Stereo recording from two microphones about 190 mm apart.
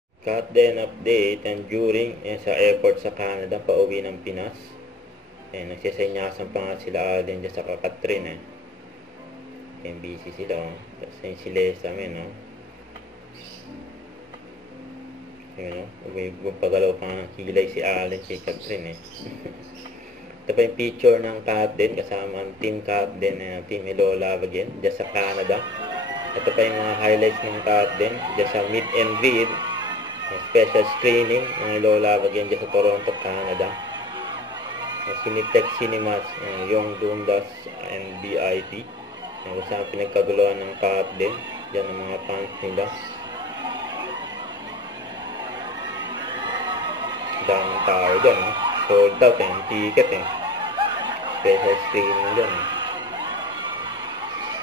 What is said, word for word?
Cut then update and during eh, sa airport sa Canada pauwi ng Pinas. Eh, nagsisenyasan pa nga sila Alden dyan sa Katrin eh. M B C sila oh. Tapos yung si Lesa men oh. Yun oh. Pagalaw pa nga kilay si Alden kay Katrin eh. Ito pa yung picture ng Katden kasama ang team Katden eh, team Hello Love Again dyan sa Canada. Ito pa yung mga highlights ng Katden dyan sa meet and greet. Special screening ng Hello Love Again dyan sa Toronto, Canada. Cineplex Cinemas, uh, yung Dundas and B I T. Uh, kung saan pinagkaguluhan ng Katden dyan ng mga fans nila. Daming tao dyan eh. Sold out eh, ticket eh. Special screening dyan eh.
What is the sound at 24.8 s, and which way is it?
A man's voice, 40° right (ahead or behind).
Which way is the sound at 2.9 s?
40° right (ahead or behind).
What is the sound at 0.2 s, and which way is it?
A man's voice, 35° right (ahead or behind).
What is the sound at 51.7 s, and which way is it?
Speech, 25° right (ahead or behind).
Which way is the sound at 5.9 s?
40° right (ahead or behind).